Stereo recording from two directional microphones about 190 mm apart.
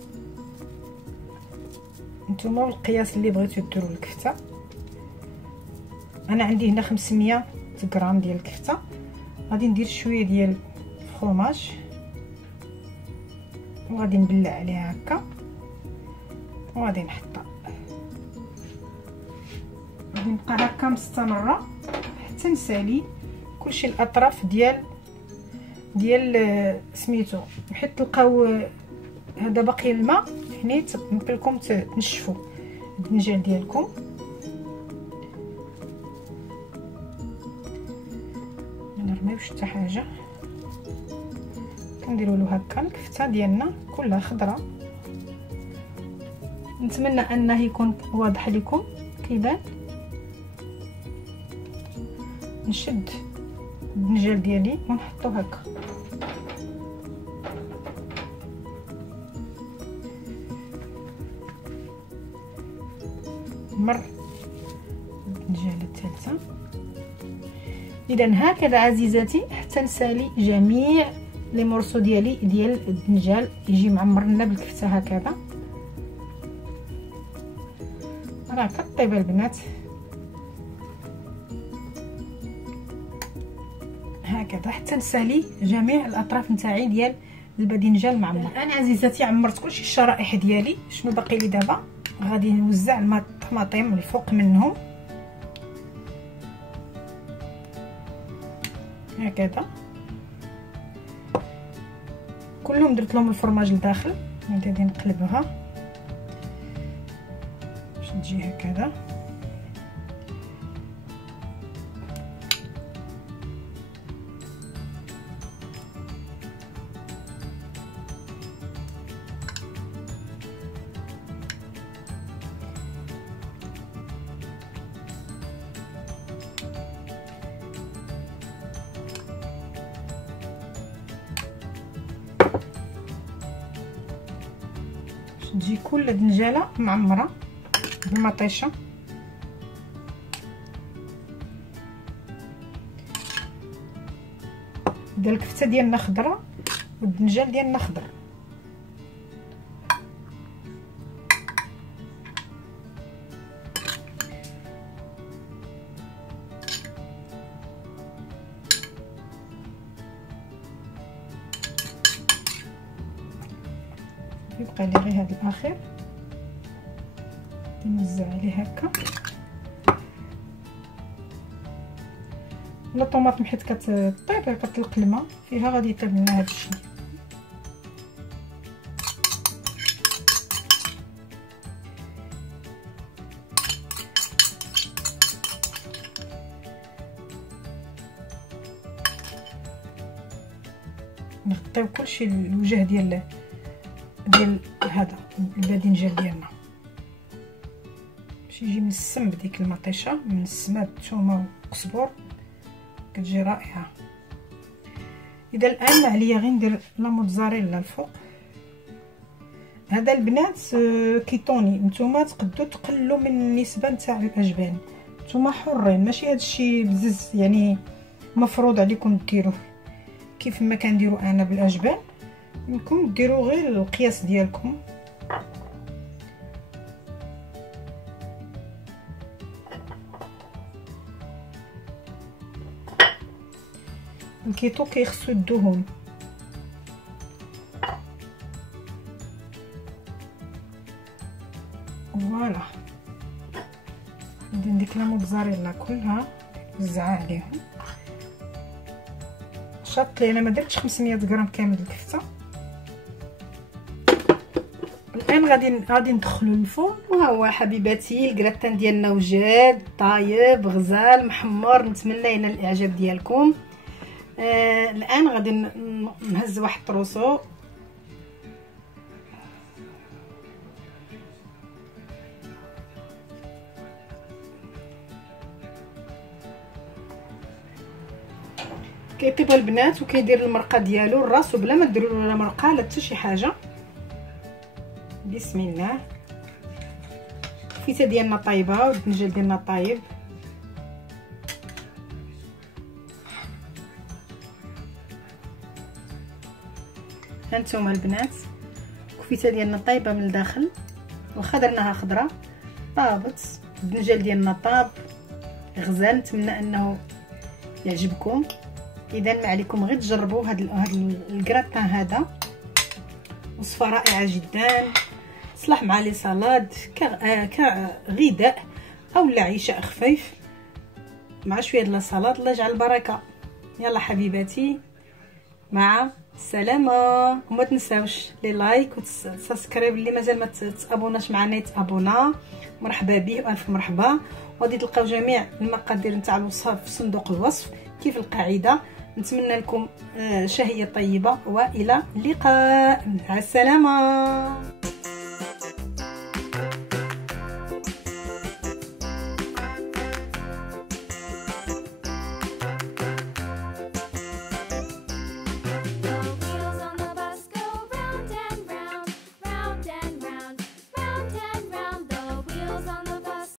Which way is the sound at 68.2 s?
35° right (ahead or behind).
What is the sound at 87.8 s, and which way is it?
A woman's voice, 40° right (ahead or behind).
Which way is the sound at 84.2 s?
40° right (ahead or behind).